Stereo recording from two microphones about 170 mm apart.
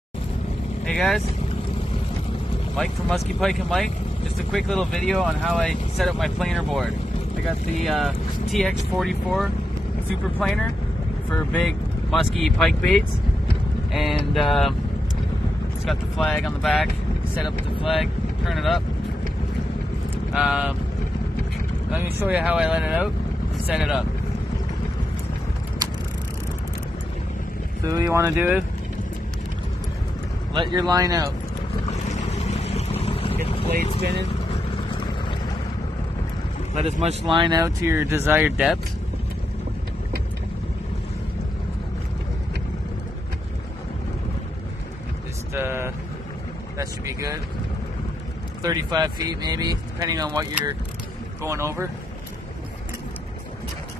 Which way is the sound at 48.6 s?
20° right (ahead or behind).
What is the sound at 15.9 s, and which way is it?
Speech, 5° left (ahead or behind).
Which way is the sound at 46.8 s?
20° right (ahead or behind).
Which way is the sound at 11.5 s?
Centre (ahead or behind).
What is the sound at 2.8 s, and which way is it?
Speech, centre (ahead or behind).